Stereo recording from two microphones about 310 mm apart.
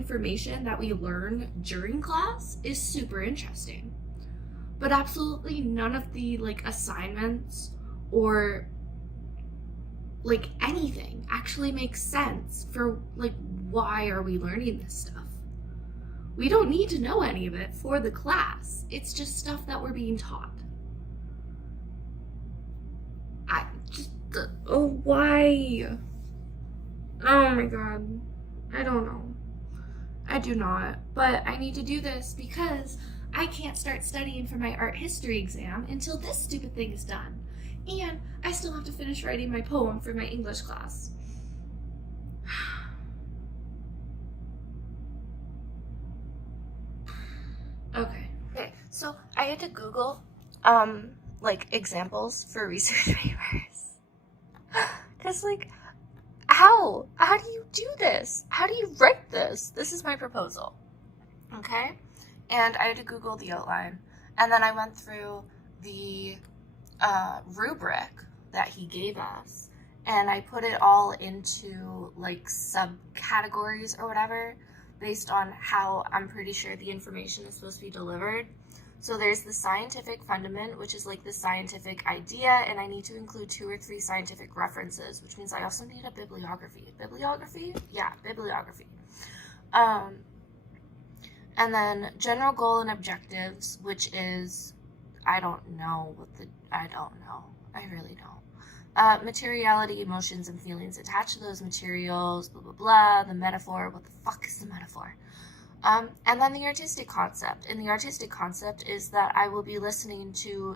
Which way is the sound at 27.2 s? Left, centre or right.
Centre.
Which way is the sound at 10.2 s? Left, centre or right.
Centre.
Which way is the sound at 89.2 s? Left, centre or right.
Centre.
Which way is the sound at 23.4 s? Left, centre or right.
Centre.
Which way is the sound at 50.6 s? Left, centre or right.
Centre.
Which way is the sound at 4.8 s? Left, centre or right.
Centre.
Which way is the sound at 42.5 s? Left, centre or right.
Centre.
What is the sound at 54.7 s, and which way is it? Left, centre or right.
Gasp, centre.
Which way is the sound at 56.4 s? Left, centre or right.
Centre.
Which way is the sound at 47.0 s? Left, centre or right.
Centre.